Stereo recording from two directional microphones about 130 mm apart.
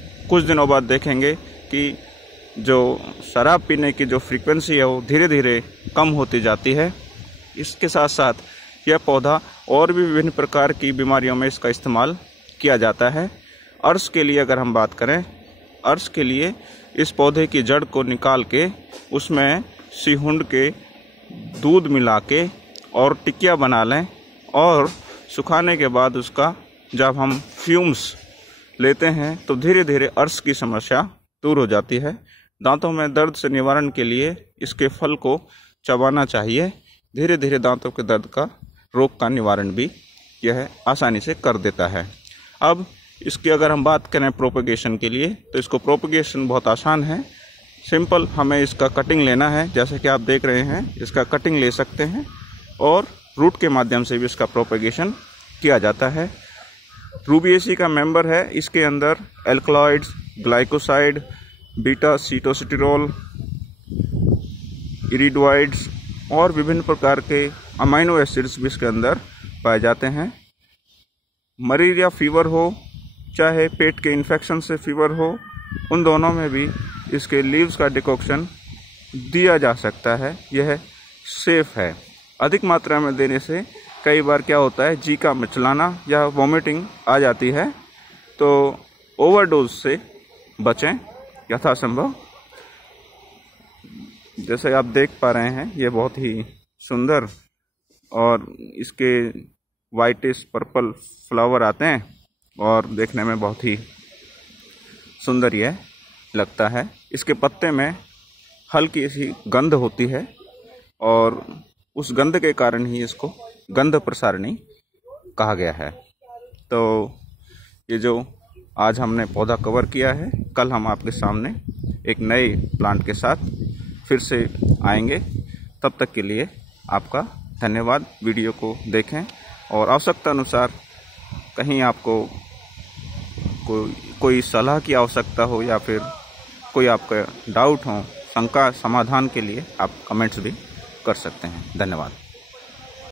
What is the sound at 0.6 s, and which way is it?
Speech, 25° left (ahead or behind).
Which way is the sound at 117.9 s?
40° left (ahead or behind).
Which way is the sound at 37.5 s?
40° left (ahead or behind).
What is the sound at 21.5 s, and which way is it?
Speech, 40° left (ahead or behind).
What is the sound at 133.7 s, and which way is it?
Speech, 5° left (ahead or behind).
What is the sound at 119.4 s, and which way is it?
Speech, 30° left (ahead or behind).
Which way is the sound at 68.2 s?
45° left (ahead or behind).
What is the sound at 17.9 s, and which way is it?
Speech, 40° left (ahead or behind).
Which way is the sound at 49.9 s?
30° left (ahead or behind).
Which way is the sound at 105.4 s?
15° left (ahead or behind).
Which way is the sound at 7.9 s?
25° left (ahead or behind).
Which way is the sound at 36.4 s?
50° left (ahead or behind).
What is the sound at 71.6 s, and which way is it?
Speech, 20° left (ahead or behind).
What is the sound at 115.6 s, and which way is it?
Speech, 20° left (ahead or behind).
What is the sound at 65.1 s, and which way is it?
Speech, 25° left (ahead or behind).